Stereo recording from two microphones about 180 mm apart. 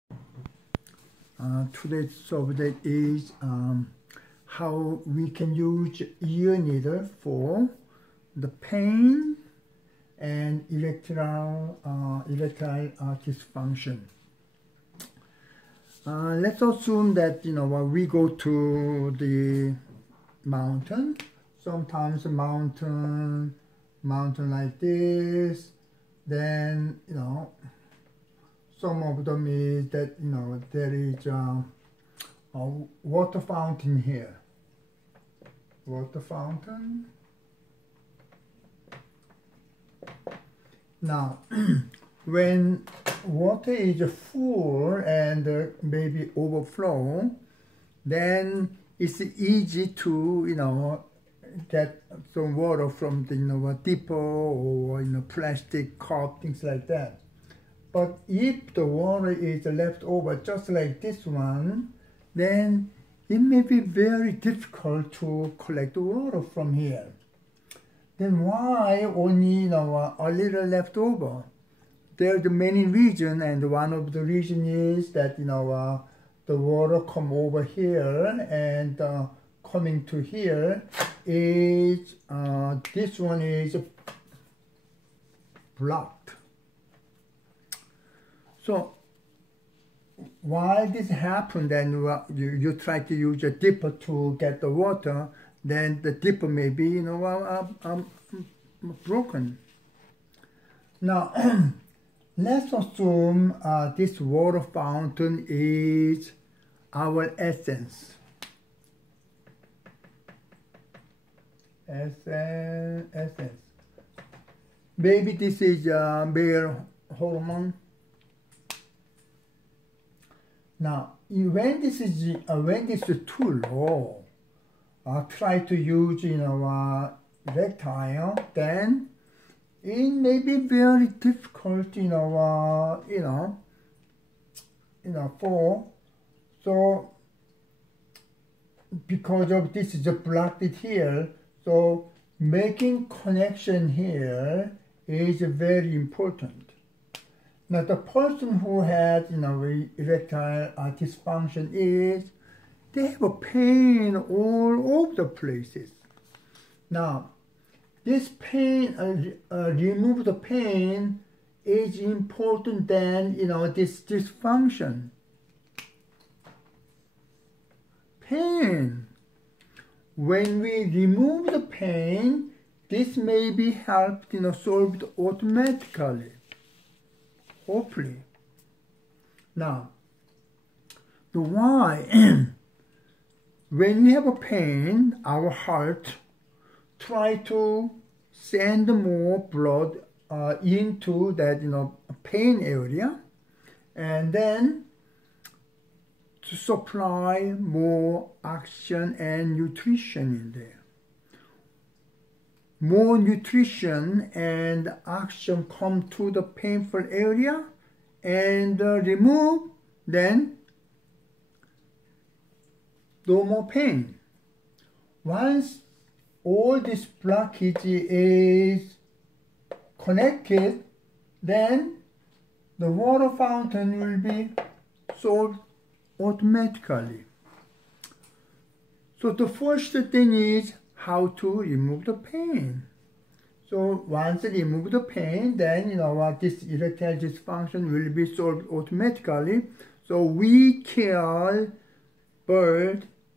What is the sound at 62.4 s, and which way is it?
Speech, 15° left (ahead or behind).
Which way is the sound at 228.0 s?
10° left (ahead or behind).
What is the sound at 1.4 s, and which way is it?
Speech, 10° left (ahead or behind).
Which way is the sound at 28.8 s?
5° left (ahead or behind).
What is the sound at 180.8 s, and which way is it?
Speech, 10° left (ahead or behind).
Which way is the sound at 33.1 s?
5° left (ahead or behind).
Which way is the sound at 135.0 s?
10° left (ahead or behind).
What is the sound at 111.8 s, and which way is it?
Speech, 10° left (ahead or behind).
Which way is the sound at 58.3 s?
10° left (ahead or behind).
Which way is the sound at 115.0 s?
10° left (ahead or behind).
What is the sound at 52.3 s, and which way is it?
Speech, 15° left (ahead or behind).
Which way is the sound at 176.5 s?
30° left (ahead or behind).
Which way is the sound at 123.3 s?
Centre (ahead or behind).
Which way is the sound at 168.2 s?
5° left (ahead or behind).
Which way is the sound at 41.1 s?
5° left (ahead or behind).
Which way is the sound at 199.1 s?
10° left (ahead or behind).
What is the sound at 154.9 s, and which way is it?
Speech, 10° left (ahead or behind).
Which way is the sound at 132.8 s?
10° left (ahead or behind).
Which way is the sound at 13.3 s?
10° left (ahead or behind).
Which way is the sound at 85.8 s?
5° left (ahead or behind).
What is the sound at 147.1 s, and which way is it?
Finger snapping, centre (ahead or behind).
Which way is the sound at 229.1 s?
10° left (ahead or behind).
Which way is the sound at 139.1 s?
10° left (ahead or behind).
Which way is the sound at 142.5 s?
5° left (ahead or behind).